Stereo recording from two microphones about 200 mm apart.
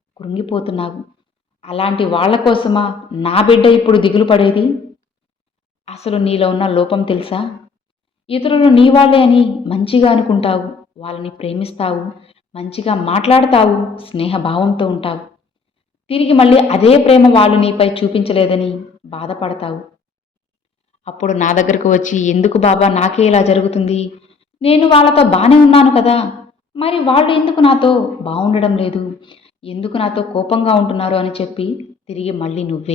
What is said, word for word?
కృంగిపోతున్నావు. అలాంటి వాళ్ళ కోసమా నా బిడ్డ ఇప్పుడు దిగులు పడేది? అసలు నీలో ఉన్న లోపం తెలుసా? ఇతరులు నీ వాళ్ళే అని మంచిగా అనుకుంటావు, వాళ్ళని ప్రేమిస్తావు, మంచిగా మాట్లాడతావు, స్నేహభావంతో ఉంటావు. తిరిగి మళ్ళీ అదే ప్రేమ వాళ్ళు నీపై చూపించలేదని బాధపడతావు. అప్పుడు నా దగ్గరకు వచ్చి, ఎందుకు బాబా నాకే ఇలా జరుగుతుంది, నేను వాళ్ళతో బాగానే ఉన్నాను కదా, మరి వాళ్ళు ఎందుకు నాతో బాగుండడం లేదు, ఎందుకు నాతో కోపంగా ఉంటున్నారు అని చెప్పి తిరిగి మళ్ళీ నువ్వే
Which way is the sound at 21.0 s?
35° left (ahead or behind).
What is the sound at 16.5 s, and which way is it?
A woman's voice, 30° left (ahead or behind).